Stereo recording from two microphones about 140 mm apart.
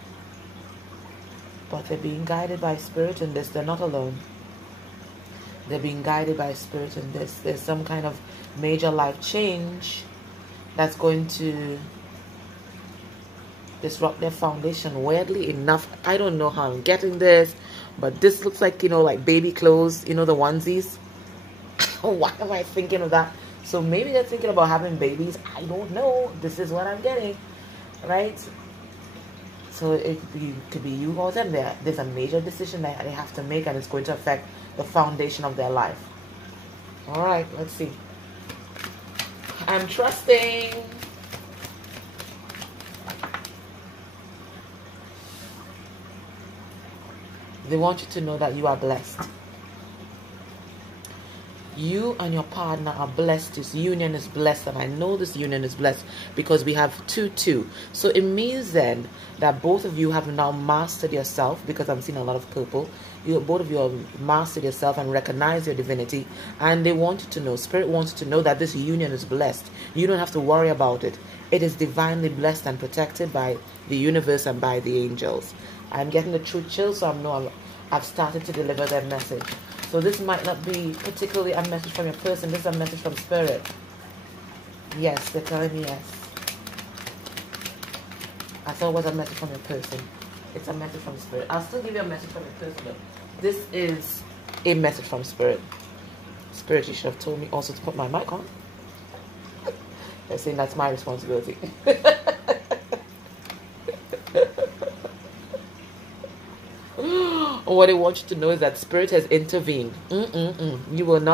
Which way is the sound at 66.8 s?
30° right (ahead or behind).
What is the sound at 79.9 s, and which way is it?
Speech, 25° right (ahead or behind).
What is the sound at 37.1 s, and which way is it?
Speech, 30° right (ahead or behind).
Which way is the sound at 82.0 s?
30° right (ahead or behind).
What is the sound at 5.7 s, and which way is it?
Speech, 20° right (ahead or behind).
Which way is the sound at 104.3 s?
30° right (ahead or behind).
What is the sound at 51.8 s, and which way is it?
Speech, 30° right (ahead or behind).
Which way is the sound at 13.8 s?
20° right (ahead or behind).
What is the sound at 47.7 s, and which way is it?
Speech, 35° right (ahead or behind).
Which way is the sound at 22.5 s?
30° right (ahead or behind).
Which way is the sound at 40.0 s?
40° right (ahead or behind).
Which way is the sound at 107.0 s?
30° right (ahead or behind).